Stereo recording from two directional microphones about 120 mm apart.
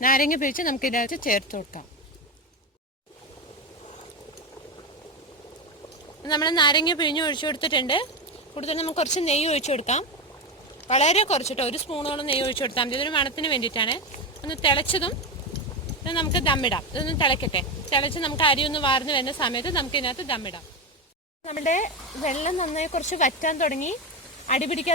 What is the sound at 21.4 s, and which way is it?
Speech, 90° left.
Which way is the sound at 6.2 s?
35° left (ahead or behind).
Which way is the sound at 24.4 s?
70° left (ahead or behind).